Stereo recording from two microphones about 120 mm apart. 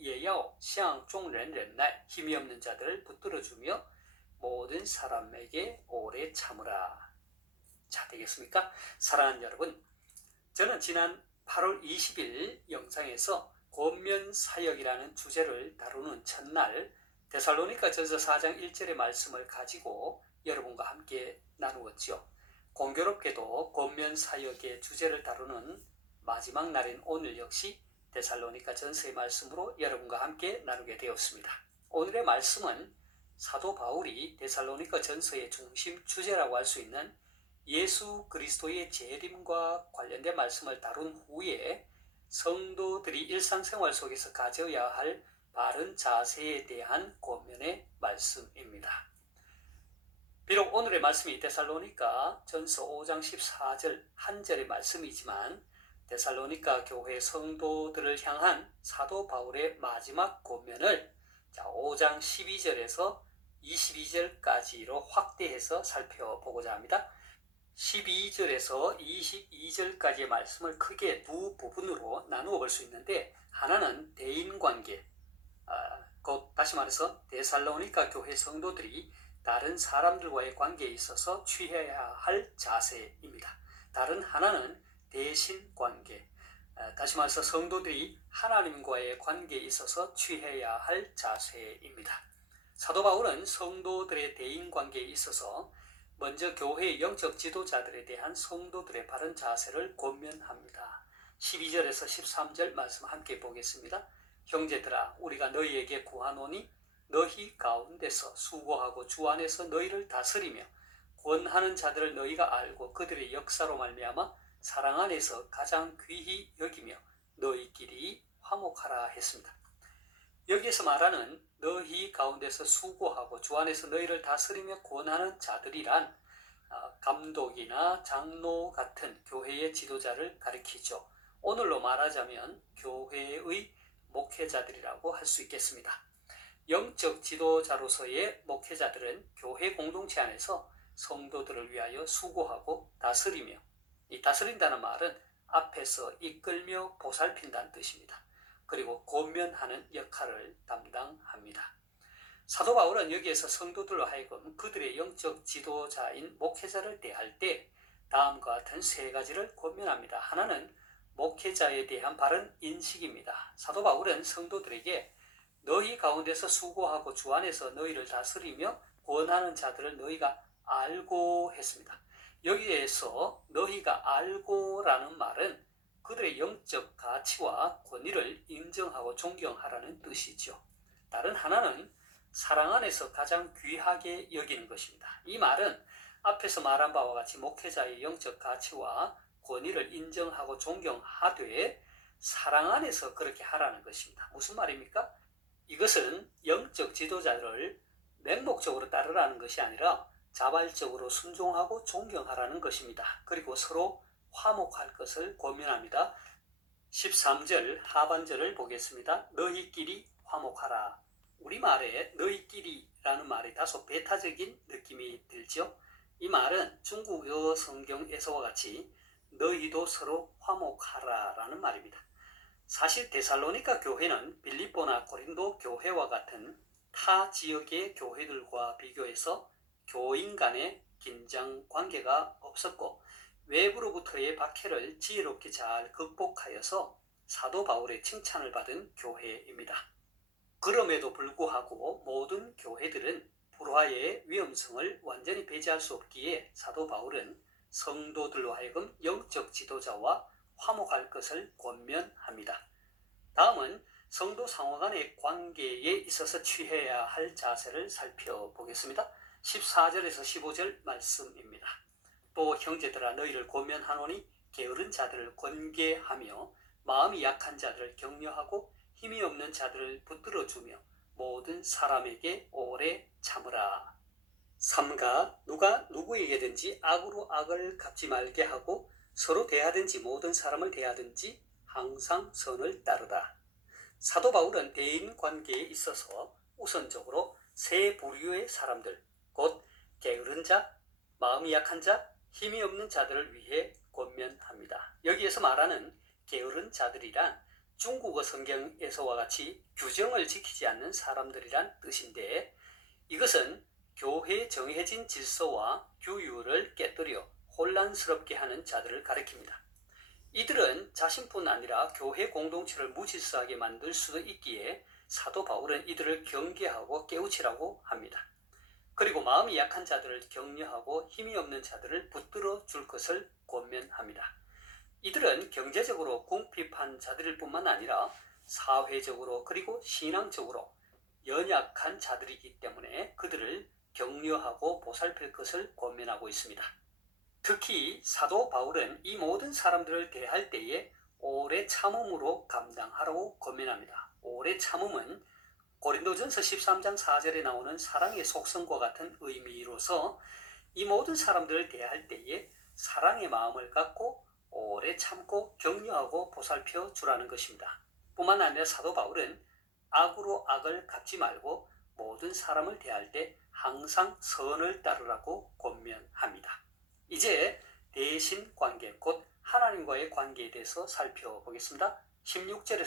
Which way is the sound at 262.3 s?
30° right (ahead or behind).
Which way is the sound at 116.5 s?
35° right (ahead or behind).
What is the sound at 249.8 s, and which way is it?
Speech, 30° right (ahead or behind).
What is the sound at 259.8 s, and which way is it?
Speech, 55° right (ahead or behind).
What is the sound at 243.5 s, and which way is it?
Speech, 30° right (ahead or behind).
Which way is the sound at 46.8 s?
35° right (ahead or behind).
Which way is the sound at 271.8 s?
35° right (ahead or behind).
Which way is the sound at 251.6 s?
30° right (ahead or behind).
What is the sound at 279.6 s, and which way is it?
Speech, 35° right (ahead or behind).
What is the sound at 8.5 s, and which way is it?
Speech, 40° right (ahead or behind).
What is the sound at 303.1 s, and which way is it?
Hiccup, 40° right (ahead or behind).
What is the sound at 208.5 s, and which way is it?
Speech, 20° right (ahead or behind).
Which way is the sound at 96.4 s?
35° right (ahead or behind).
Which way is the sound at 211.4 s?
35° right (ahead or behind).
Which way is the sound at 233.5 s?
35° right (ahead or behind).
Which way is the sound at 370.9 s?
50° right (ahead or behind).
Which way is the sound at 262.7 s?
50° right (ahead or behind).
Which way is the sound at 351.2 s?
40° right (ahead or behind).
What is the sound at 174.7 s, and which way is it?
Speech, 35° right (ahead or behind).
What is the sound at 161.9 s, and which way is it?
Speech, 35° right (ahead or behind).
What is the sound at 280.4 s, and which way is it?
Speech, 45° right (ahead or behind).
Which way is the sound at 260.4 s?
40° right (ahead or behind).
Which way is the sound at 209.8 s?
25° right (ahead or behind).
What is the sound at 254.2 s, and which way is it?
Speech, 30° right (ahead or behind).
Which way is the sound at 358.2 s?
55° right (ahead or behind).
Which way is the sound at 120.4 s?
30° right (ahead or behind).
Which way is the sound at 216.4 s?
35° right (ahead or behind).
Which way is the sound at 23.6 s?
35° right (ahead or behind).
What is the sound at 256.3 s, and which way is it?
Speech, 35° right (ahead or behind).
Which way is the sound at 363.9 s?
35° right (ahead or behind).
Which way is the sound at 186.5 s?
35° right (ahead or behind).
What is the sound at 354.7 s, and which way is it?
Speech, 35° right (ahead or behind).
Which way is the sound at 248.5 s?
50° right (ahead or behind).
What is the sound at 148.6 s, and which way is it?
Speech, 35° right (ahead or behind).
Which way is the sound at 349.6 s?
35° right (ahead or behind).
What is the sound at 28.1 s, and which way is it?
A man's voice, 50° right (ahead or behind).